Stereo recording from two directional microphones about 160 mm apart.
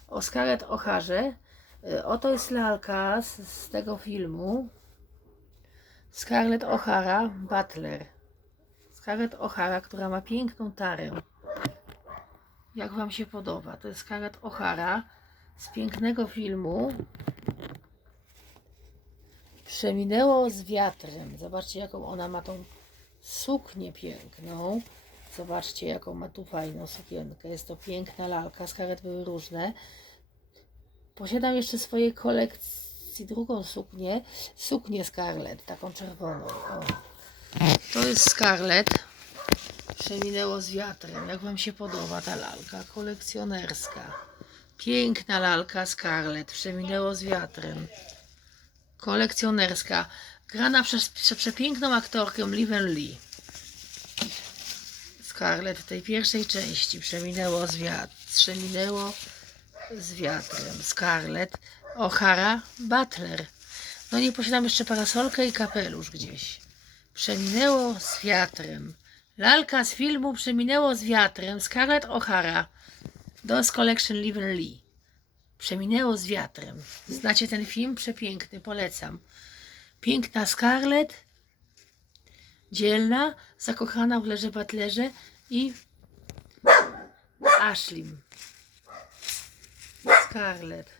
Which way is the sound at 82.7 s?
5° left (ahead or behind).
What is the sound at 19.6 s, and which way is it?
A woman's voice, 25° left (ahead or behind).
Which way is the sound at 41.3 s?
Centre (ahead or behind).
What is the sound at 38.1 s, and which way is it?
Speech, 5° right (ahead or behind).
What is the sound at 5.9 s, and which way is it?
Speech, centre (ahead or behind).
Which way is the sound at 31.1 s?
30° left (ahead or behind).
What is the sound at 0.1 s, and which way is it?
Speech, 5° left (ahead or behind).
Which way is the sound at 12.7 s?
5° left (ahead or behind).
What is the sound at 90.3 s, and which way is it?
Speech, 15° left (ahead or behind).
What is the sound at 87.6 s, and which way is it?
Speech, 5° left (ahead or behind).